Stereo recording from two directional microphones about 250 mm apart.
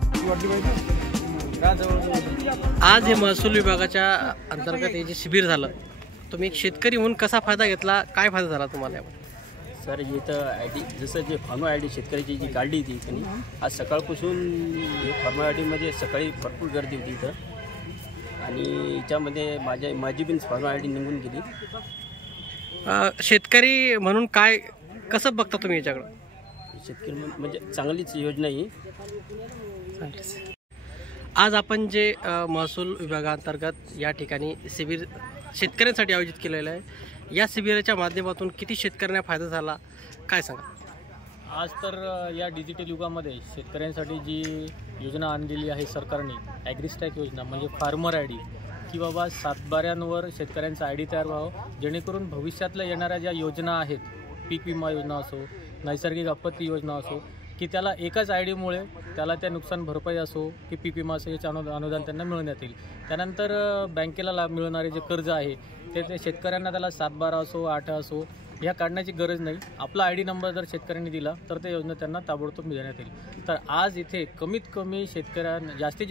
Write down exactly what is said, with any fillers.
आज हे महसूल विभागाच्या अंतर्गत हे जे शिबिर झालं, तुम्ही एक शेतकरी म्हणून कसा फायदा घेतला, काय फायदा झाला तुम्हाला यामध्ये? सर इथं आय डी जसं जे फॉर्मर आय डी शेतकऱ्याची जी काढली होती त्यांनी, आज सकाळपासून फॉर्मर आय डीमध्ये सकाळी भरपूर गर्दी होती इथं आणि याच्यामध्ये माझ्या माझी पण फॉर्मर आय डी निघून गेली। शेतकरी म्हणून काय कसं बघता तुम्ही याच्याकडं? शेतकरी म्हणजे चांगलीच योजना ही। आज आपण जे महसूल विभागांतर्गत या ठिकाणी शिबिर शेतकऱ्यांसाठी आयोजित केलेलं आहे, या शिबिराच्या माध्यमातून किती शेतकऱ्यांना फायदा झाला काय सांगा? आज तर या डिजिटल युगामध्ये शेतकऱ्यांसाठी जी योजना आणलेली आहे सरकारने, ॲग्रीस्टॅक योजना म्हणजे फार्मर आय डी, की बाबा सातबाऱ्यांवर शेतकऱ्यांचा आय डी तयार व्हावं, जेणेकरून भविष्यातल्या येणाऱ्या ज्या योजना आहेत, पीक विमा योजना असो, नैसर्गिक आपत्ती योजना असो, की त्याला एकाच आय डीमुळे त्याला त्या नुकसान भरपाई असो की पीक विमा असो याचे अनु अनुदान त्यांना मिळण्यात येईल। त्यानंतर बँकेला लाभ मिळणारे जे कर्ज आहे ते ते शेतकऱ्यांना त्याला सात बारा असो आठ असो ह्या काढण्याची गरज नाही, आपला आय डी नंबर जर शेतकऱ्यांनी दिला तर त्या योजना त्यांना ताबडतोब मिळण्यात येईल। तर आज इथे कमीत कमी शेतकऱ्यांना जास्तीत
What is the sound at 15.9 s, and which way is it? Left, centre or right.
Speech, centre.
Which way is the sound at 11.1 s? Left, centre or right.
Centre.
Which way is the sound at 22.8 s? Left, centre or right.
Centre.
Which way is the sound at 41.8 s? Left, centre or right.
Centre.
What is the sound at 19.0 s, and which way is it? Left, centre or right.
Speech, centre.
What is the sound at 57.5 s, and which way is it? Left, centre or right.
Speech, centre.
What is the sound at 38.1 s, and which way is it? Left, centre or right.
Speech, centre.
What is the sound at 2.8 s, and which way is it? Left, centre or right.
Speech, centre.